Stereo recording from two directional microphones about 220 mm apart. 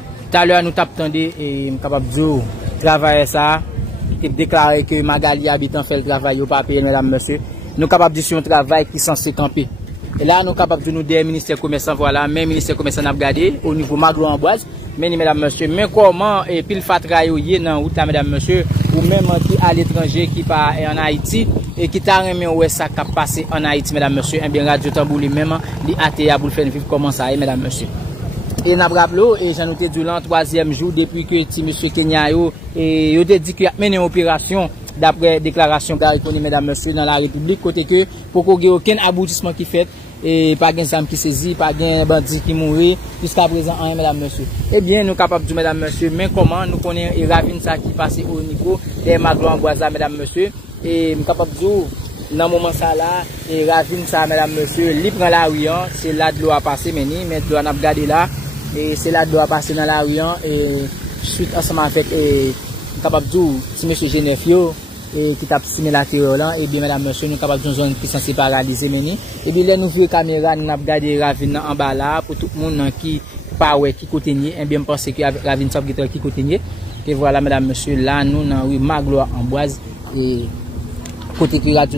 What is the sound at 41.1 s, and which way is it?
Speech, 25° left (ahead or behind).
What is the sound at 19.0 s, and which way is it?
Speech, 15° right (ahead or behind).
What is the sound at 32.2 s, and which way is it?
Speech, 5° right (ahead or behind).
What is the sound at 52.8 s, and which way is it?
Speech, 40° left (ahead or behind).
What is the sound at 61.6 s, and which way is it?
Speech, 20° left (ahead or behind).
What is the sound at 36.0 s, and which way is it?
Speech, 20° left (ahead or behind).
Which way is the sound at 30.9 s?
20° left (ahead or behind).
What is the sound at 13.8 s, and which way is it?
Speech, 15° left (ahead or behind).